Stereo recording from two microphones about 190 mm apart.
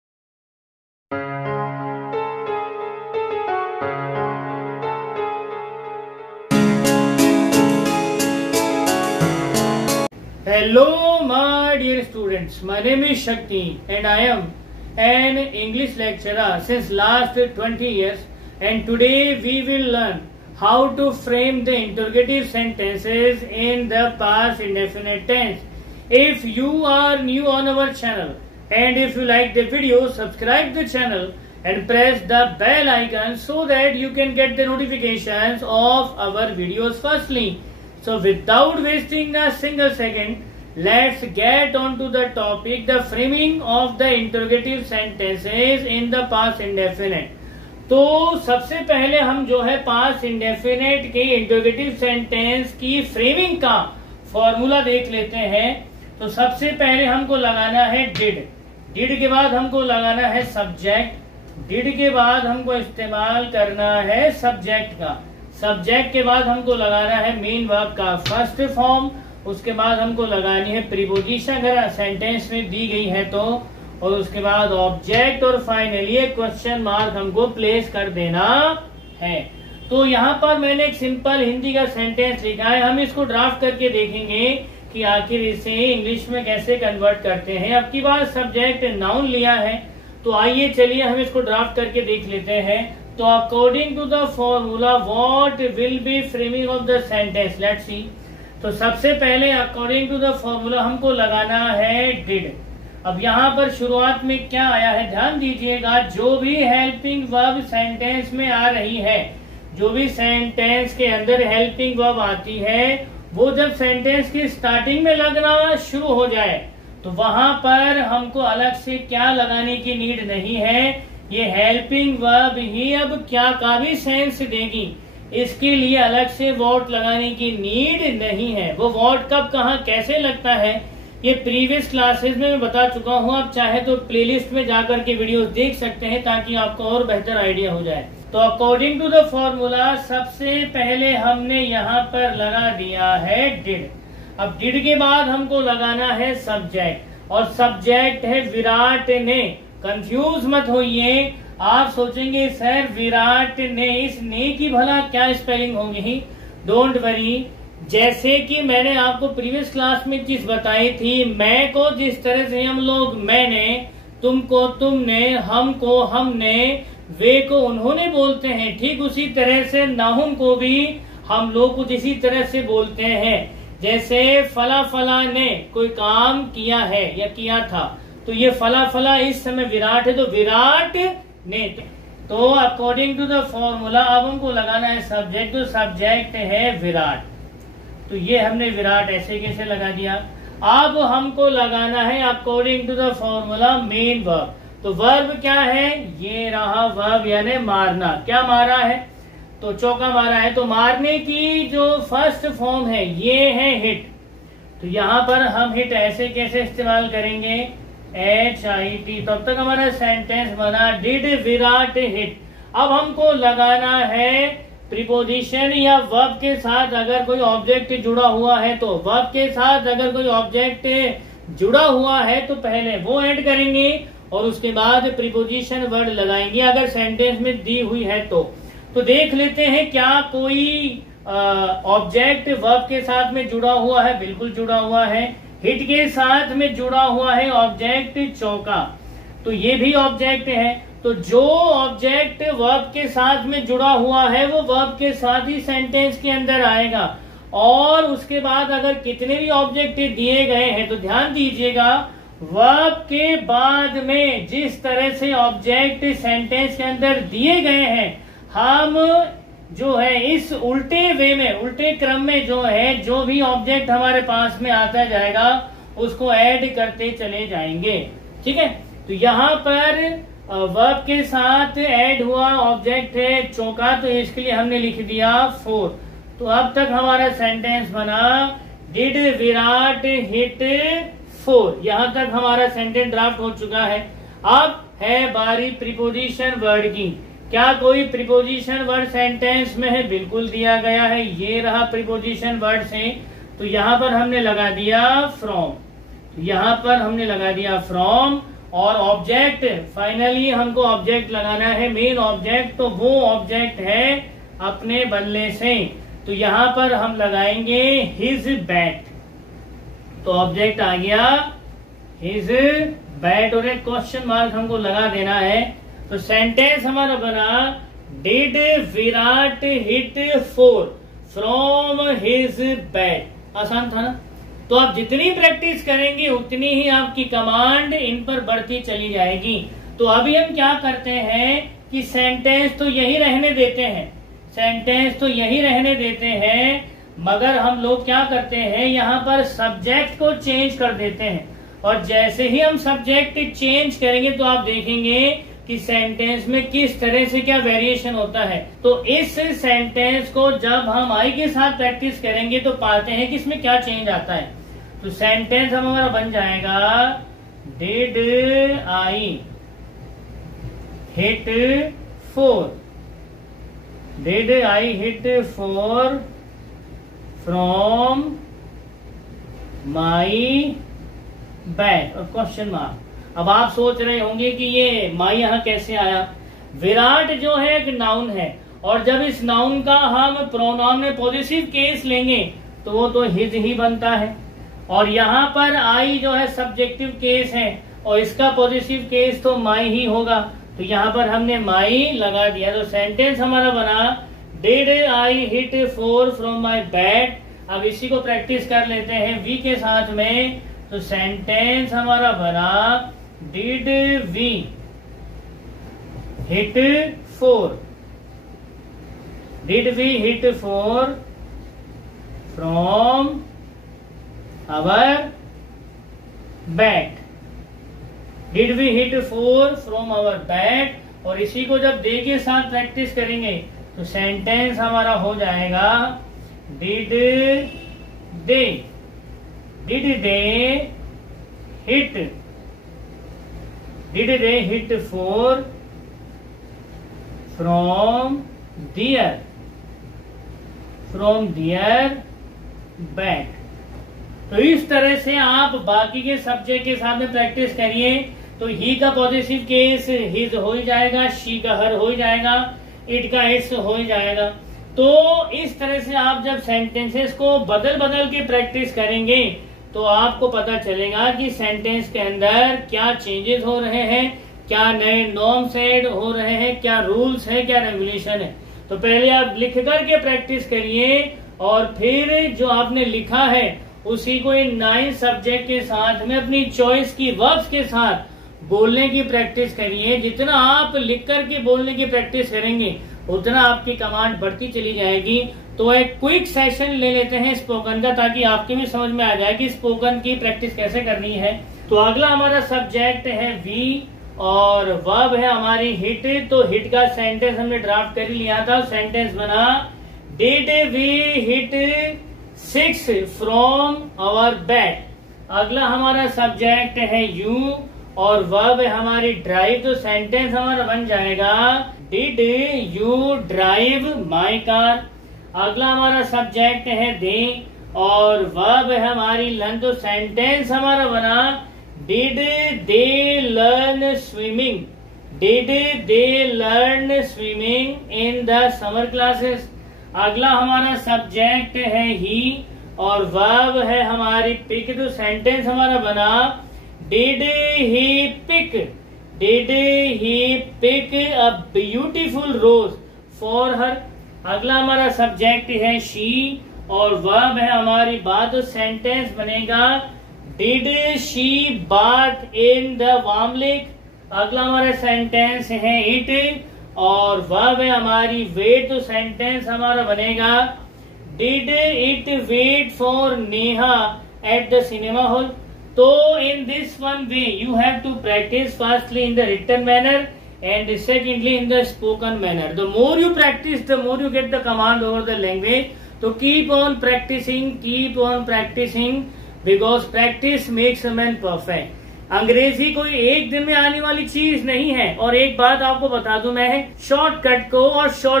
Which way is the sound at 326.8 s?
30° right (ahead or behind).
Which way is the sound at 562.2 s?
30° right (ahead or behind).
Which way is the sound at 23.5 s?
15° right (ahead or behind).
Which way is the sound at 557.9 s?
25° right (ahead or behind).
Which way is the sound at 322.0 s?
35° right (ahead or behind).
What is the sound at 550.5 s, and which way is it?
Speech, 30° right (ahead or behind).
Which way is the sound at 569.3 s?
20° right (ahead or behind).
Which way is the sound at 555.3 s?
40° right (ahead or behind).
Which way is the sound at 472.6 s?
25° right (ahead or behind).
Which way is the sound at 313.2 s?
Centre (ahead or behind).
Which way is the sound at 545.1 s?
40° right (ahead or behind).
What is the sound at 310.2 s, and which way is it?
Speech, centre (ahead or behind).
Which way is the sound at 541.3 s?
30° right (ahead or behind).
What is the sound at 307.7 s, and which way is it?
Speech, 10° right (ahead or behind).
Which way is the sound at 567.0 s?
35° right (ahead or behind).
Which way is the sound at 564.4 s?
30° right (ahead or behind).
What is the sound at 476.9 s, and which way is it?
A woman's voice, 30° right (ahead or behind).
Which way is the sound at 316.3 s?
35° right (ahead or behind).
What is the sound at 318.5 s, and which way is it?
Speech, 30° right (ahead or behind).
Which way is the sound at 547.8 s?
35° right (ahead or behind).